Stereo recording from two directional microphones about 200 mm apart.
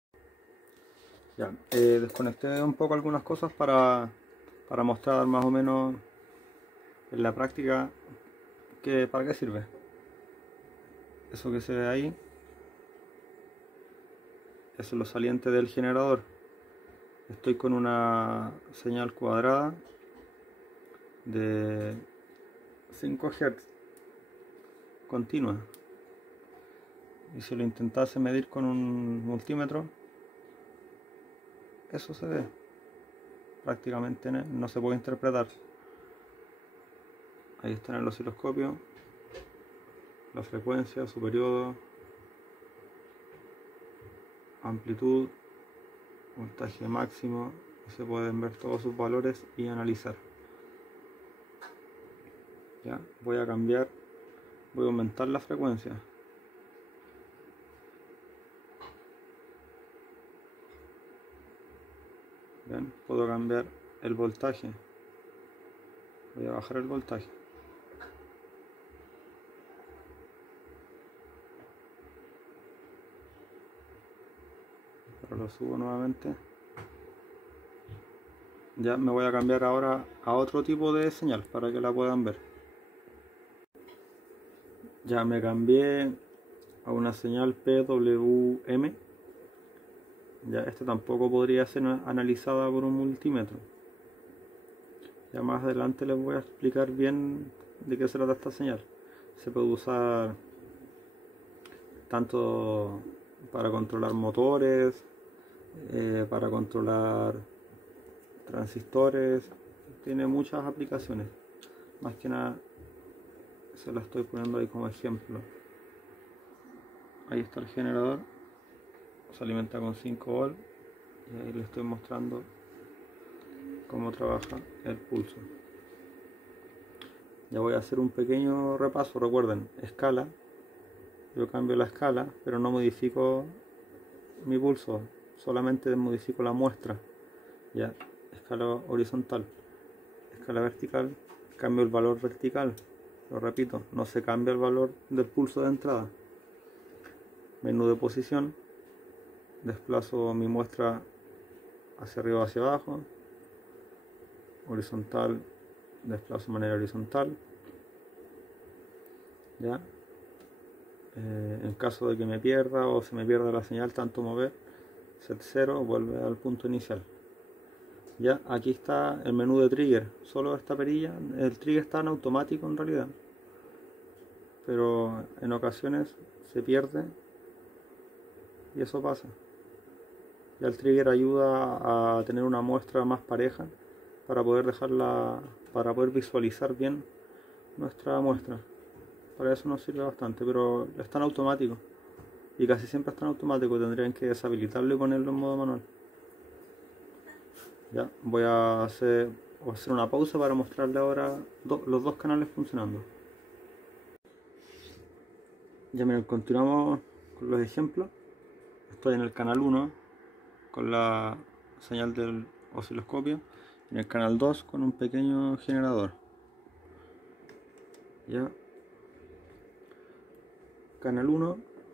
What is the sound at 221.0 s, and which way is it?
Speech, 10° right (ahead or behind).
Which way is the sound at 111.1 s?
5° right (ahead or behind).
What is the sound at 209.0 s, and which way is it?
Speech, 10° right (ahead or behind).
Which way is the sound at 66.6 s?
Centre (ahead or behind).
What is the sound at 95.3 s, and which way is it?
Speech, 5° right (ahead or behind).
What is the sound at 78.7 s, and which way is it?
Speech, centre (ahead or behind).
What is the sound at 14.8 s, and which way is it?
Speech, 5° left (ahead or behind).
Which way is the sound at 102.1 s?
5° right (ahead or behind).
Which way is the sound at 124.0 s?
Centre (ahead or behind).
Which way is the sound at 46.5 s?
Centre (ahead or behind).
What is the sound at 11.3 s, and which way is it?
Speech, 5° left (ahead or behind).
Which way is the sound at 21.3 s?
5° left (ahead or behind).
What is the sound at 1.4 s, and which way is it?
Speech, 15° left (ahead or behind).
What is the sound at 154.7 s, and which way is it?
Speech, centre (ahead or behind).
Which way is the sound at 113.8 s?
5° right (ahead or behind).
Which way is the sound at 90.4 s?
Centre (ahead or behind).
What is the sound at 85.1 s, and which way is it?
Speech, centre (ahead or behind).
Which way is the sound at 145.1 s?
10° right (ahead or behind).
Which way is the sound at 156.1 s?
Centre (ahead or behind).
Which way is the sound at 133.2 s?
Centre (ahead or behind).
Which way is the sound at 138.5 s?
Centre (ahead or behind).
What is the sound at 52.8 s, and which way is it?
Speech, 5° left (ahead or behind).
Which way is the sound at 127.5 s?
10° right (ahead or behind).